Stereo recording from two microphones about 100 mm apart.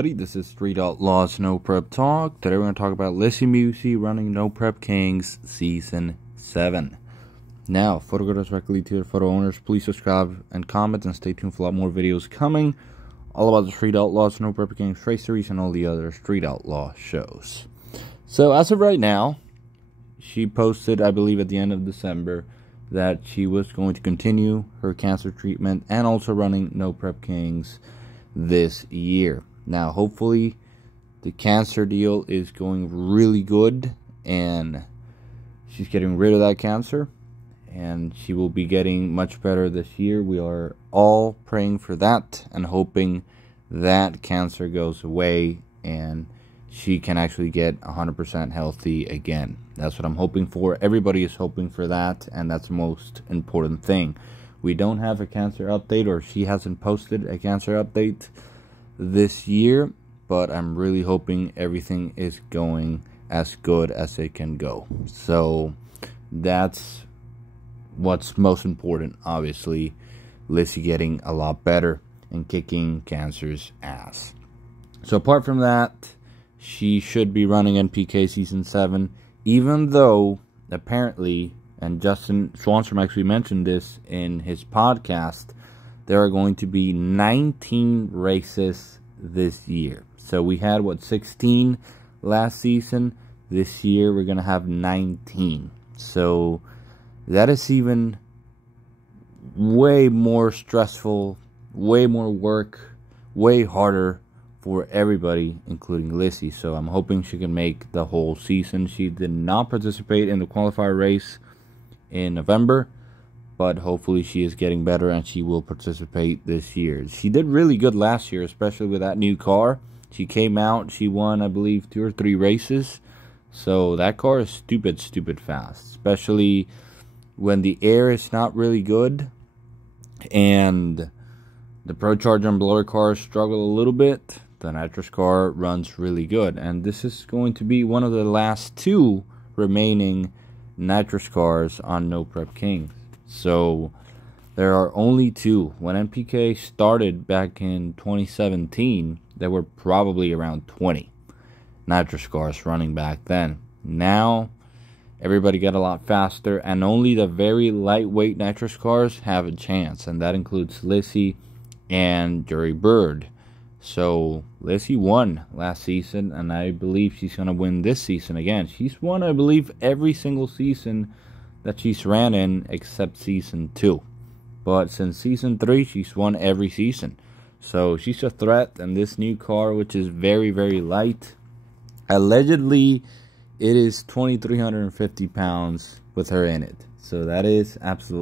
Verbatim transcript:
This is Street Outlaws No Prep Talk. Today we're going to talk about Lissi Musi running No Prep Kings Season seven. Now, before we go directly to the photo owners, please subscribe and comment and stay tuned for a lot more videos coming. All about the Street Outlaws No Prep Kings Race Series and all the other Street Outlaw shows. So, as of right now, she posted, I believe at the end of December, that she was going to continue her cancer treatment and also running No Prep Kings this year. Now, hopefully, the cancer deal is going really good, and she's getting rid of that cancer, and she will be getting much better this year. We are all praying for that and hoping that cancer goes away and she can actually get one hundred percent healthy again. That's what I'm hoping for. Everybody is hoping for that, and that's the most important thing. We don't have a cancer update, or she hasn't posted a cancer update this year, but I'm really hoping everything is going as good as it can go. So that's what's most important, obviously. Lissi getting a lot better and kicking cancer's ass. So apart from that, she should be running N P K Season seven, even though apparently, and Justin Swanstrom actually mentioned this in his podcast, there are going to be nineteen races this year. So we had, what, sixteen last season. This year we're going to have nineteen. So that is even way more stressful, way more work, way harder for everybody, including Lissi. So I'm hoping she can make the whole season. She did not participate in the qualifier race in November, but hopefully she is getting better and she will participate this year. She did really good last year, especially with that new car. She came out, she won, I believe, two or three races. So that car is stupid, stupid fast, especially when the air is not really good and the ProCharger and blower cars struggle a little bit. The nitrous car runs really good, and this is going to be one of the last two remaining nitrous cars on No Prep Kings. So there are only two. When N P K started back in twenty seventeen, there were probably around twenty nitrous cars running back then. Now everybody got a lot faster, and only the very lightweight nitrous cars have a chance, and that includes Lissi and Jury Bird. So Lissi won last season, and I believe she's going to win this season again. She's won, I believe, every single season that she's ran in except season two. But since season three, she's won every season. So she's a threat, and this new car, which is very, very light, allegedly it is twenty-three hundred fifty pounds with her in it. So that is absolutely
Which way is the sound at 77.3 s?
20° right (ahead or behind).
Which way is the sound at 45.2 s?
30° right (ahead or behind).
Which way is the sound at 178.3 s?
25° right (ahead or behind).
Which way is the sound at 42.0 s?
35° right (ahead or behind).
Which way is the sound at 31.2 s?
45° right (ahead or behind).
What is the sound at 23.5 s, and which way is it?
Speech, 15° right (ahead or behind).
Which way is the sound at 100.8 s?
25° right (ahead or behind).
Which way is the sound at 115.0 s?
50° right (ahead or behind).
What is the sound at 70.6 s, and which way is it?
Speech, 25° right (ahead or behind).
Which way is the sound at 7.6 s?
45° right (ahead or behind).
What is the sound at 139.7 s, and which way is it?
Speech, 30° right (ahead or behind).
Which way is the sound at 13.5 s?
60° right (ahead or behind).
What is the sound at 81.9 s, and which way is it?
Speech, 30° right (ahead or behind).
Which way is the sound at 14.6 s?
50° right (ahead or behind).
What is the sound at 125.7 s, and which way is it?
Speech, 30° right (ahead or behind).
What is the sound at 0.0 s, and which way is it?
Speech, 30° right (ahead or behind).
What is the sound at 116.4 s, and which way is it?
Speech, 20° right (ahead or behind).